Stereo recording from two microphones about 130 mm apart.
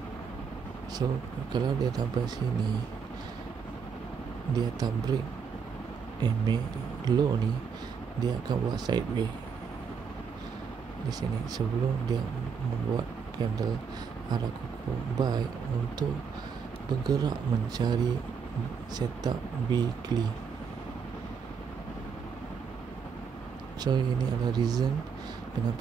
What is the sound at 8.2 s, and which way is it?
Speech, 30° right (ahead or behind).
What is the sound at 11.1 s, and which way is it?
Speech, 30° right (ahead or behind).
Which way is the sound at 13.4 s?
35° right (ahead or behind).